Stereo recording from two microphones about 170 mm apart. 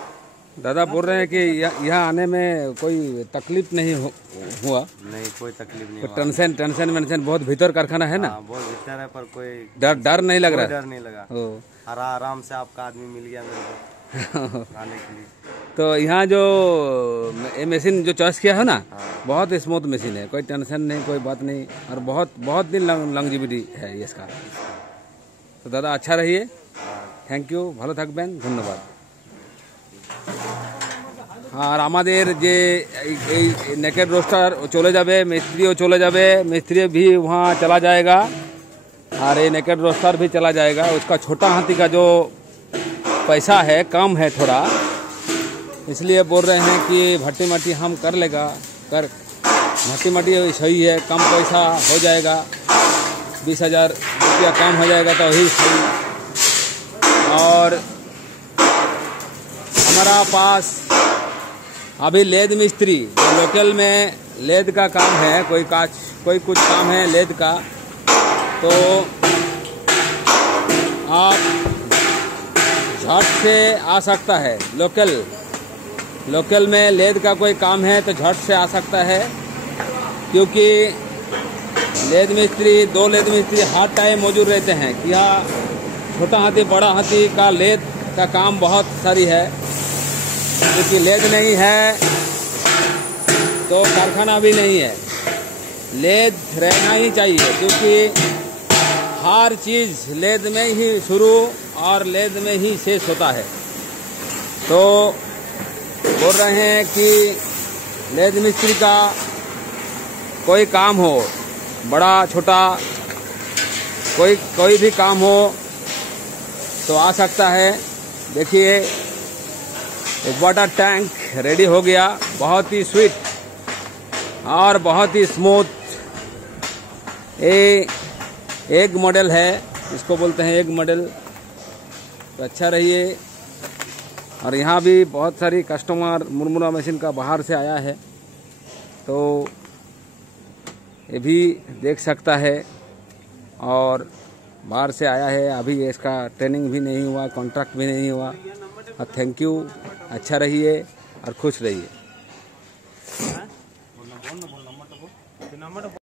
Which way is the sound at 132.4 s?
25° left (ahead or behind).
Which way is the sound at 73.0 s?
25° left (ahead or behind).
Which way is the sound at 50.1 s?
25° left (ahead or behind).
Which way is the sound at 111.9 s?
10° left (ahead or behind).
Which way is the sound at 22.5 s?
15° left (ahead or behind).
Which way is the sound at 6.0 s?
15° left (ahead or behind).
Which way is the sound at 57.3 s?
20° left (ahead or behind).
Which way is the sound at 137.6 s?
25° left (ahead or behind).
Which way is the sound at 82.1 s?
30° left (ahead or behind).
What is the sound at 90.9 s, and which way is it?
Speech, 25° left (ahead or behind).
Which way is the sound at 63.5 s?
35° left (ahead or behind).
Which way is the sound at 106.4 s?
20° left (ahead or behind).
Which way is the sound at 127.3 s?
15° left (ahead or behind).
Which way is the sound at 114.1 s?
10° left (ahead or behind).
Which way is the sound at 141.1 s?
15° left (ahead or behind).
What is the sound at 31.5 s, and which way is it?
Speech, 20° left (ahead or behind).